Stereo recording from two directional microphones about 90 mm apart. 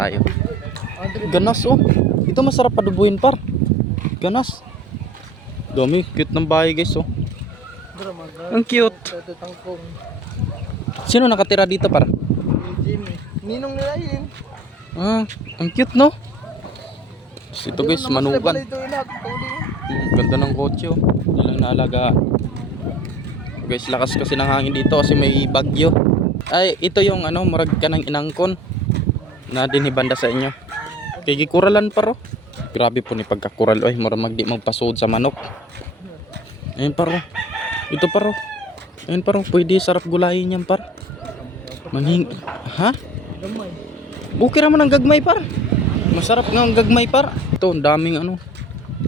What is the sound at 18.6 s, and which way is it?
Speech, 25° left (ahead or behind).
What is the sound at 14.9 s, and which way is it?
Speech, 50° left (ahead or behind).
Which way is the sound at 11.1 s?
80° left.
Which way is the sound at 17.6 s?
75° left (ahead or behind).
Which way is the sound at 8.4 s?
25° left (ahead or behind).